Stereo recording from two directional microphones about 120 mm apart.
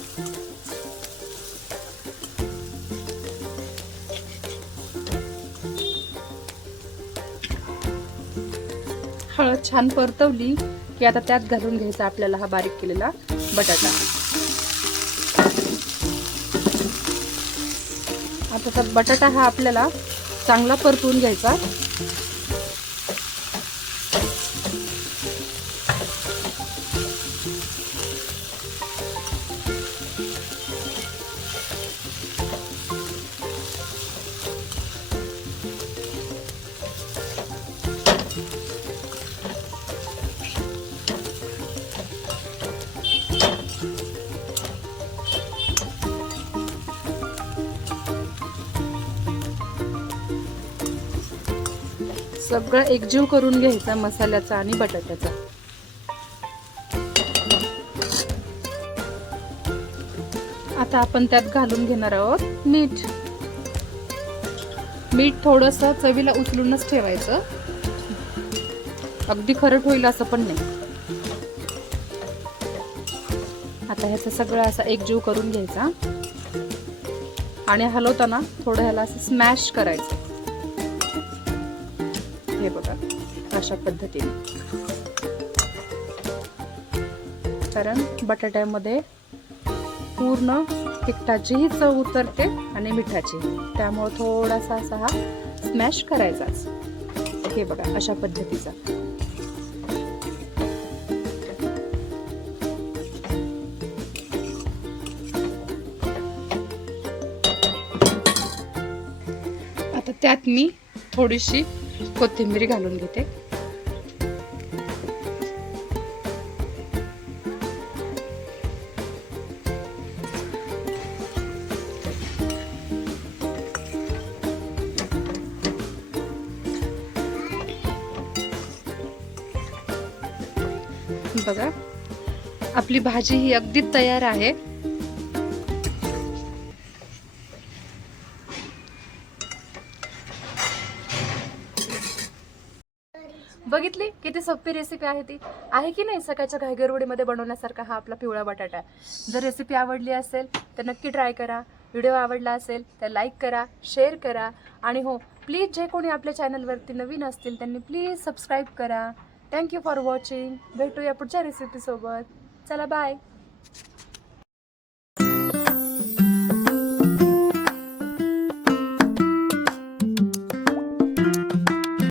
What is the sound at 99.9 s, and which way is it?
Music, centre (ahead or behind).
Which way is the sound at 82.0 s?
Centre (ahead or behind).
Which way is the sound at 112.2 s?
30° right (ahead or behind).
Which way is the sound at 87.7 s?
40° right (ahead or behind).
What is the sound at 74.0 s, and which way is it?
Speech, 45° right (ahead or behind).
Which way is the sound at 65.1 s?
55° right (ahead or behind).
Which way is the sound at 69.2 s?
50° right (ahead or behind).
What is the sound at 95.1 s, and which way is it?
Music, centre (ahead or behind).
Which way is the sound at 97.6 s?
55° right (ahead or behind).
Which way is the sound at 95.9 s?
45° right (ahead or behind).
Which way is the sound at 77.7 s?
40° right (ahead or behind).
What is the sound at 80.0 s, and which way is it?
Music, centre (ahead or behind).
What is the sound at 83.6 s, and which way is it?
Speech, 40° right (ahead or behind).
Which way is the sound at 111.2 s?
55° right (ahead or behind).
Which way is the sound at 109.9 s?
55° right (ahead or behind).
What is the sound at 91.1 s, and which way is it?
Speech, 40° right (ahead or behind).